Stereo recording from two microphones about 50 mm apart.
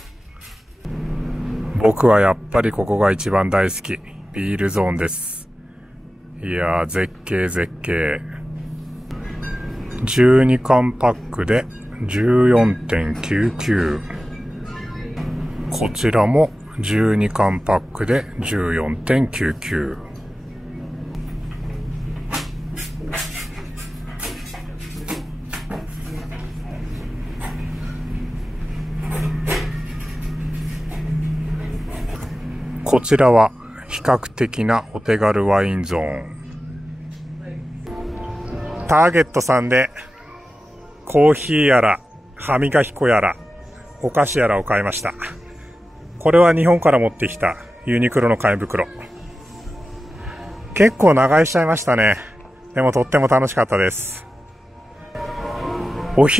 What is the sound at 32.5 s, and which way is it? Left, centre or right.
Speech, centre.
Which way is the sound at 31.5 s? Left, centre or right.
Centre.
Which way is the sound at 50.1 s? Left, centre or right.
Centre.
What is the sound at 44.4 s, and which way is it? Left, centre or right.
Speech, right.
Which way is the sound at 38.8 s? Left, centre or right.
Right.